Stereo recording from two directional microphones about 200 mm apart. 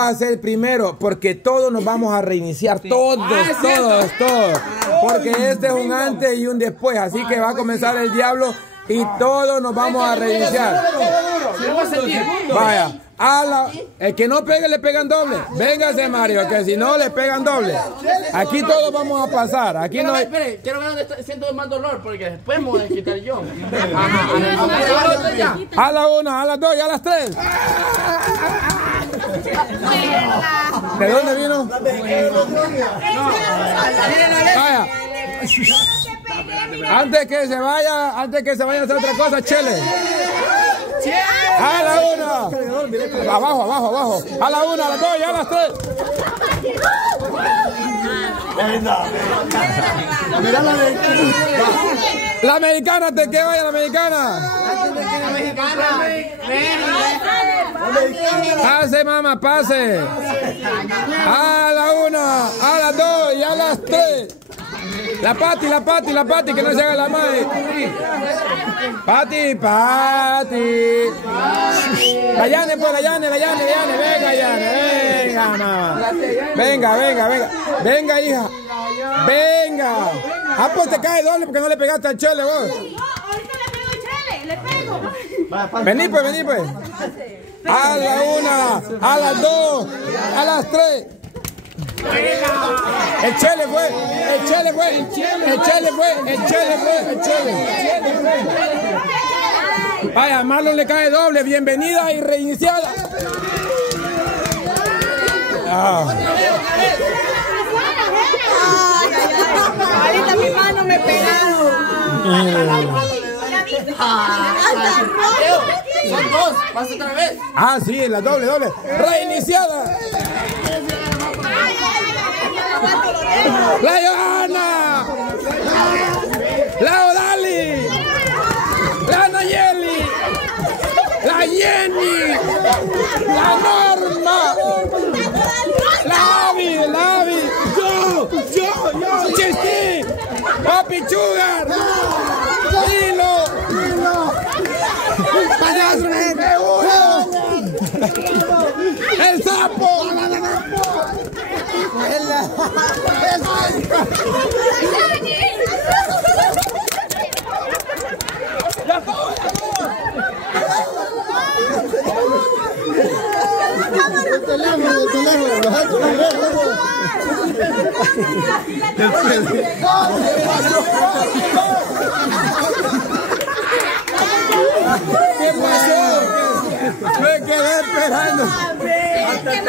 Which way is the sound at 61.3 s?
35° left (ahead or behind).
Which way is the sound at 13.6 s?
30° left (ahead or behind).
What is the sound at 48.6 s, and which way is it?
Speech, 10° left (ahead or behind).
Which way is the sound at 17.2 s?
10° left (ahead or behind).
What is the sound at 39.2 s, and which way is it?
A man's voice, 35° left (ahead or behind).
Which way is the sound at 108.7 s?
60° left (ahead or behind).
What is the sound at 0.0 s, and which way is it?
A man's voice, 15° left (ahead or behind).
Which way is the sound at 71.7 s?
20° left (ahead or behind).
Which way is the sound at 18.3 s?
5° right (ahead or behind).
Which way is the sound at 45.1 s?
5° right (ahead or behind).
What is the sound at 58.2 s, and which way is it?
A man's voice, 35° left (ahead or behind).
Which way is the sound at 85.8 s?
15° left (ahead or behind).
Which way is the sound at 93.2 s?
15° left (ahead or behind).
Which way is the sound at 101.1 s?
70° left (ahead or behind).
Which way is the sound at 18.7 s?
30° right (ahead or behind).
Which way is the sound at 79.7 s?
40° left (ahead or behind).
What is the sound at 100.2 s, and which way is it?
A man's voice, 30° left (ahead or behind).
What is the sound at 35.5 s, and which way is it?
A man's voice, 15° left (ahead or behind).